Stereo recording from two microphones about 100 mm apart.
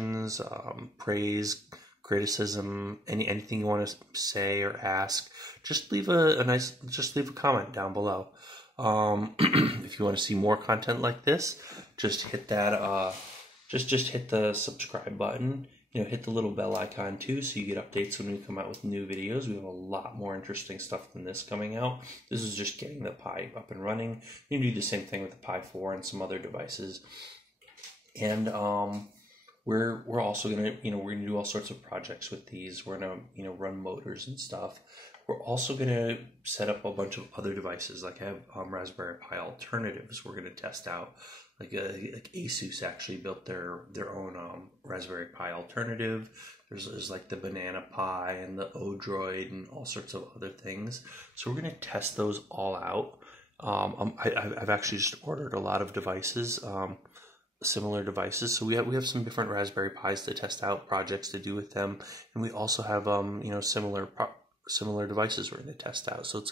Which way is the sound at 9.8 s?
50° right (ahead or behind).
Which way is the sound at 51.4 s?
20° right (ahead or behind).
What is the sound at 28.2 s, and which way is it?
Speech, 35° right (ahead or behind).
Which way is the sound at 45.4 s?
20° right (ahead or behind).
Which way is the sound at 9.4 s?
75° right (ahead or behind).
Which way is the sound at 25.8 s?
35° right (ahead or behind).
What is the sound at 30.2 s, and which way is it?
Speech, 20° right (ahead or behind).